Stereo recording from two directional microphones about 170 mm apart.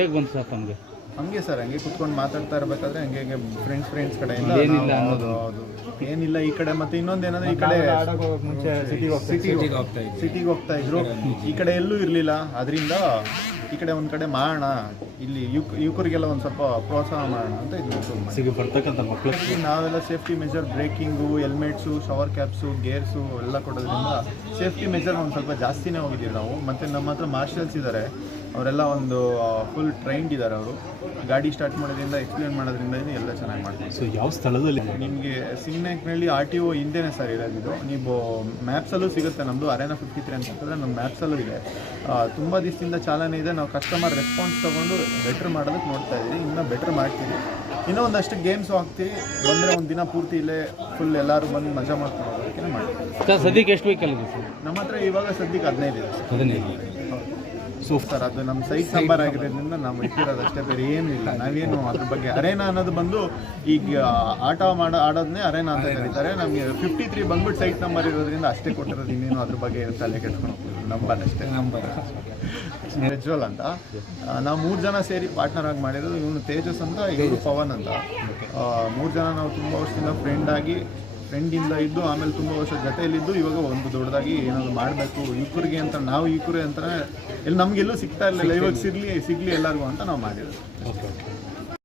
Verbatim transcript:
ಹೇಗೆ ಬಂತು ಸರ್ ನಮಗೆ? ಹಂಗೆ ಸರ್, ಹಂಗೆ ಕುತ್ಕೊಂಡು ಮಾತಾಡ್ತಾ ಇರಬೇಕಾದ್ರೆ ಹಂಗೆ ಹಂಗೆ ಫ್ರೆಂಡ್ಸ್ ಫ್ರೆಂಡ್ಸ್ ಕಡೆಯಿಂದ ಏನಿಲ್ಲ ಅನ್ನೋದು. ಹೌದು, ಏನಿಲ್ಲ ಈ ಕಡೆ. ಮತ್ತೆ ಇನ್ನೊಂದು ಏನಂದ್ರೆ ಈ ಕಡೆ ಮುಂಚೆ ಸಿಟಿಗೆ ಹೋಗ್ತಾ ಸಿಟಿಗೆ ಹೋಗ್ತಾ ಇದ್ರು, ಈ ಕಡೆ ಎಲ್ಲೂ ಇರಲಿಲ್ಲ. ಅದರಿಂದ ಈ ಕಡೆ ಒಂದು ಕಡೆ ಮಾಡೋಣ, ಇಲ್ಲಿ ಯುಕ್ ಯುವಕರಿಗೆಲ್ಲ ಒಂದು ಸ್ವಲ್ಪ ಪ್ರೋತ್ಸಾಹ ಮಾಡೋಣ ಅಂತ ಇದು ಬರ್ತಕ್ಕಂಥ ಮಕ್ಕಳು ನಾವೆಲ್ಲ safety measure, breaking, helmets, shower caps, gears ಎಲ್ಲ ಕೊಡೋದ್ರಿಂದ ಸೇಫ್ಟಿ ಮೆಜರ್ ಒಂದು ಸ್ವಲ್ಪ ಜಾಸ್ತಿನೇ ಹೋಗಿದ್ದೀವಿ ನಾವು. ಮತ್ತು ನಮ್ಮ ಹತ್ರ ಮಾರ್ಷಲ್ಸ್ ಇದ್ದಾರೆ, ಅವರೆಲ್ಲ ಒಂದು ಫುಲ್ ಟ್ರೈನ್ಡ್ ಇದ್ದಾರೆ. ಅವರು ಗಾಡಿ ಸ್ಟಾರ್ಟ್ ಮಾಡೋದ್ರಿಂದ, ಎಕ್ಸ್ಪ್ಲೇನ್ ಮಾಡೋದ್ರಿಂದ ಎಲ್ಲ ಚೆನ್ನಾಗಿ ಮಾಡ್ತೀವಿ. ಸೊ ಯಾವ ಸ್ಥಳದಲ್ಲಿ ನಿಮಗೆ? ಸಿಂಗ್ನಾಯ್ಕ್ನಲ್ಲಿ ಆರ್ ಟಿ ಒ ಹಿಂದೆನೇ ಸರ್ ಇರೋದಿದ್ದು. ನೀವು ಮ್ಯಾಪ್ಸಲ್ಲೂ ಸಿಗುತ್ತೆ, ನಮ್ಮದು ಅರೇನಾ ಫಿಫ್ಟಿ ತ್ರೀ ಅಂತ ನಮ್ಮ ಮ್ಯಾಪ್ಸಲ್ಲೂ ಇದೆ. ತುಂಬ ದಿವಸದಿಂದ ಚಾಲನೆ ಇದೆ. ನಾವು ಕಸ್ಟಮರ್ ರೆಸ್ಪಾನ್ಸ್ ತೊಗೊಂಡು ಬೆಟ್ರ್ ಮಾಡೋದಕ್ಕೆ ನೋಡ್ತಾ ಇದ್ದೀವಿ. ಇನ್ನೂ ಬೆಟ್ರ್ ಮಾಡ್ತೀವಿ. ಇನ್ನೂ ಒಂದಷ್ಟು ಗೇಮ್ಸು ಹಾಕ್ತೀವಿ. ಬಂದರೆ ಒಂದು ದಿನ ಪೂರ್ತಿ ಇಲ್ಲೇ ಫುಲ್ ಎಲ್ಲರೂ ಬಂದು ಮಜಾ ಮಾಡ್ಕೊಂಡು ಹೋಗೋದಕ್ಕೆ ಮಾಡ್ತೀವಿ. ಸರ್ ಸದ್ಯಕ್ಕೆ ಎಷ್ಟು ಬೇಕಲ್ಲ ಸರ್? ನಮ್ಮ ಹತ್ರ ಇವಾಗ ಸದ್ಯಕ್ಕೆ ಹದಿನೈದು ಇದೆ ಸರ್. ಹದಿನೈದು ಸೂಫ್ ಸರ್, ಅದು ನಮ್ಮ ಸೈಟ್ ನಂಬರ್ ಆಗಿರೋದ್ರಿಂದ ನಾವು ಇಟ್ಟಿರೋದಷ್ಟೇ, ಬೇರೆ ಏನೂ ಇಲ್ಲ. ನಾವೇನು ಅದ್ರ ಬಗ್ಗೆ ಅರೇನಾ ಅನ್ನೋದು ಬಂದು ಈಗ ಆಟ ಮಾಡೋ ಆಡೋದನ್ನೇ ಅರೇನಾ ಅಂತ ಕರೀತಾರೆ. ನಮಗೆ ಫಿಫ್ಟಿ ತ್ರೀ ಬಂದ್ಬಿಟ್ಟು ಸೈಟ್ ನಂಬರ್ ಇರೋದ್ರಿಂದ ಅಷ್ಟೇ ಕೊಟ್ಟಿರೋದು. ಇನ್ನೇನು ಅದ್ರ ಬಗ್ಗೆ ತಲೆ ಕೆಟ್ಕೊಂಡು ನಂಬರ್ ಅಷ್ಟೇ. ನಂಬರ್ ಪ್ರಜ್ವಲ್ ಅಂತ ನಾವು ಮೂರು ಜನ ಸೇರಿ ಪಾರ್ಟ್ನರ್ ಆಗಿ ಮಾಡಿರೋದು. ಇವನು ತೇಜಸ್ ಅಂತ, ಇವರು ಪವನ್ ಅಂತ. ಮೂರು ಜನ ನಾವು ತುಂಬ ವರ್ಷದಿಂದ ಫ್ರೆಂಡ್ ಆಗಿ ಫ್ರೆಂಡಿಂದ ಇದ್ದು, ಆಮೇಲೆ ತುಂಬ ವರ್ಷ ಜೊತೆಯಲ್ಲಿದ್ದು, ಇವಾಗ ಒಂದು ದೊಡ್ಡದಾಗಿ ಏನಾದ್ರು ಮಾಡಬೇಕು ಯುವಕರಿಗೆ ಅಂತ. ನಾವು ಯುವಕರೇ ಅಂತ ಎಲ್ಲಿ ನಮಗೆಲ್ಲೂ ಸಿಗ್ತಾ ಇರಲಿಲ್ಲ, ಇವಾಗ ಸಿಗಲಿ ಸಿಗಲಿ ಎಲ್ಲರಿಗೂ ಅಂತ ನಾವು ಮಾಡಿರೋದು.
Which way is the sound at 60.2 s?
50° right (ahead or behind).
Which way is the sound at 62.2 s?
5° left (ahead or behind).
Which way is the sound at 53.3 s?
45° right (ahead or behind).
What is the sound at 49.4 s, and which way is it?
Speech, 90° right.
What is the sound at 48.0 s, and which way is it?
Speech, 15° left (ahead or behind).